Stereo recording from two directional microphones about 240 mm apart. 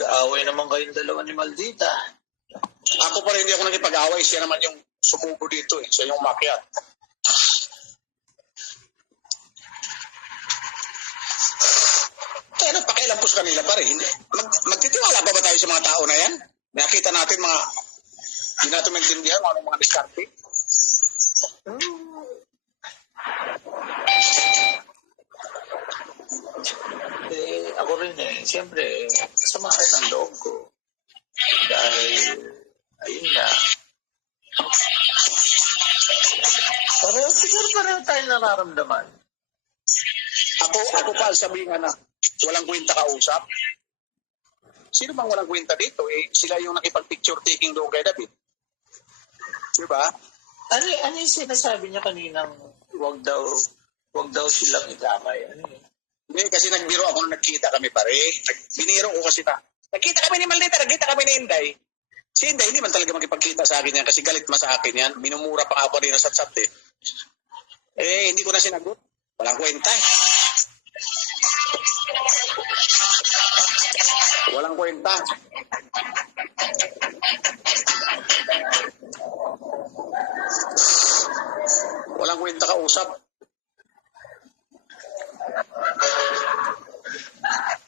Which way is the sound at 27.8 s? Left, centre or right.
Left.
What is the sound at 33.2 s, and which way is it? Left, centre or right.
Speech, left.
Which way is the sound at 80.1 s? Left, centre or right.
Left.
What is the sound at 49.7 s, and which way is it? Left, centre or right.
Speech, left.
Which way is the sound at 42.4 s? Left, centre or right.
Left.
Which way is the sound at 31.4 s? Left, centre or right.
Left.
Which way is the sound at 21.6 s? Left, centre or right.
Left.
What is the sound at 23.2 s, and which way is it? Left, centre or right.
Doorbell, left.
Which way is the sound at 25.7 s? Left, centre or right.
Left.